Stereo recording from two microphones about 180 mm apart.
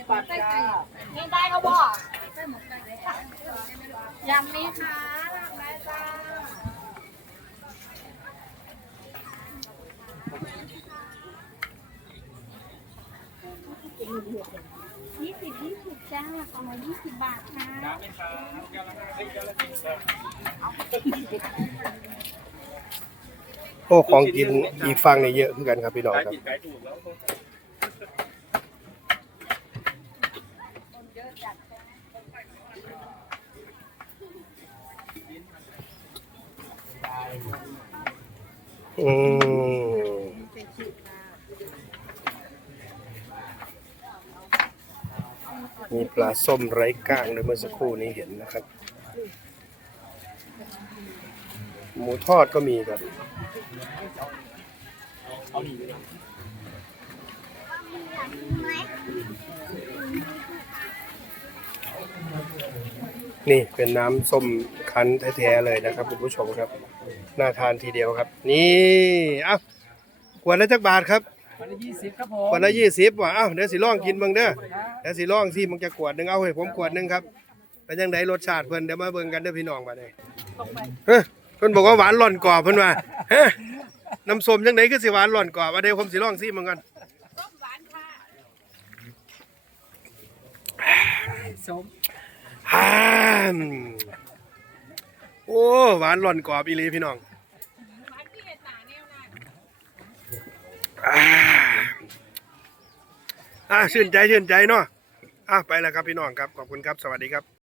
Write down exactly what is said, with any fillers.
ปัดจ้ามีได้เขาบอกยำนี้ค่ะได้จ้ายี่สิบยี่สิบจ้าประมาณยี่สิบบาทค่ะน้ำไหมคะแก้วละห้าสิบแก้วละสิบโอ้ของกินอีกฝั่งนี่เยอะขึ้นกันครับพี่น้องครับอืมมีปลาส้มไร้ก้างเลยเมื่อสักครู่นี้เห็นนะครับหมูทอดก็มีครับนี่เป็นน้ำส้มคั้นแท้ๆเลยนะครับคุณผู้ชมครับน่าทานทีเดียวครับนี่อ้าวขวดละจักบาทครับขวดละยี่สิบครับผมขวดละยี่สิบว่ะอ้าวเดี๋ยวสิลองกินเบิ่งเด้อเดี๋ยวสิลองสิมันจะขวดหนึ่งเอาให้ผมขวดหนึ่งครับเป็นยังไงรสชาติเพิ่นเดี๋ยวมาเบิ่งกันเด้อพี่น้องมาเลยเฮ้ยเพิ่นบอกว่าหวานหล่อนกรอบเพิ่นว่าเฮ้ยน้ำส้มยังไงก็สิหวานหล่อนกรอบเดี๋ยวผมสิลองสิมันกันส้มหวานค่ะส้มฮ่าโอ้หวานหล่อนกรอบอีหลีพี่น้องอ่าชื่นใจชื่นใจเนาะอ่ะไปแล้วครับพี่น้องครับขอบคุณครับสวัสดีครับ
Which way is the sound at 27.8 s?
60° left (ahead or behind).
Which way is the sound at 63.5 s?
10° left (ahead or behind).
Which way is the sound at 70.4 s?
5° left (ahead or behind).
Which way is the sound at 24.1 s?
Centre (ahead or behind).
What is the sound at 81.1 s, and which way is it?
Speech, centre (ahead or behind).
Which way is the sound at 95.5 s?
5° left (ahead or behind).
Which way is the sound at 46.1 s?
5° right (ahead or behind).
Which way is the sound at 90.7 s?
10° left (ahead or behind).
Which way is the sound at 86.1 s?
5° left (ahead or behind).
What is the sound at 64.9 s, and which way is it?
Speech, 10° left (ahead or behind).